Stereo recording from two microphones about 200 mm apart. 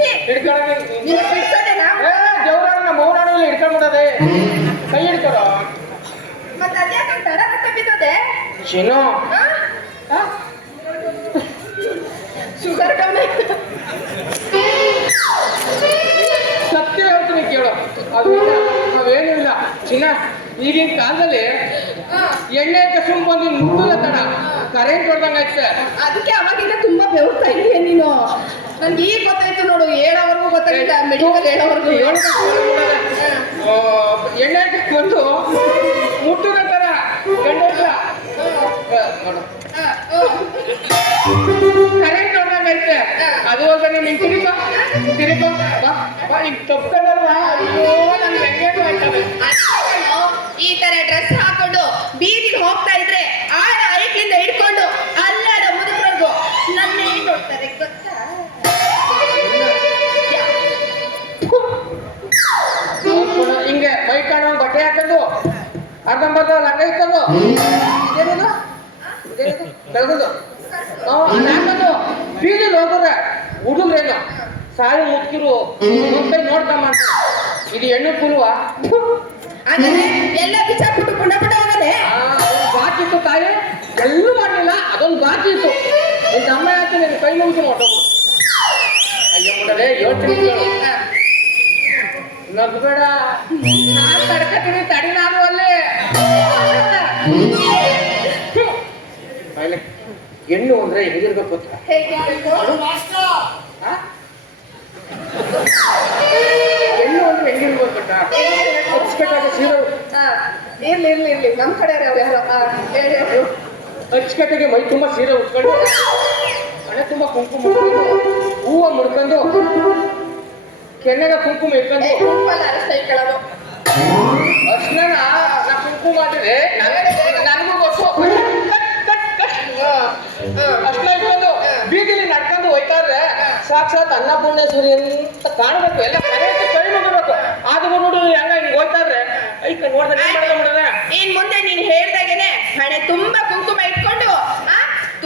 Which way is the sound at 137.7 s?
65° left (ahead or behind).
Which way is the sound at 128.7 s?
35° left (ahead or behind).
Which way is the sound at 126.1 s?
45° left (ahead or behind).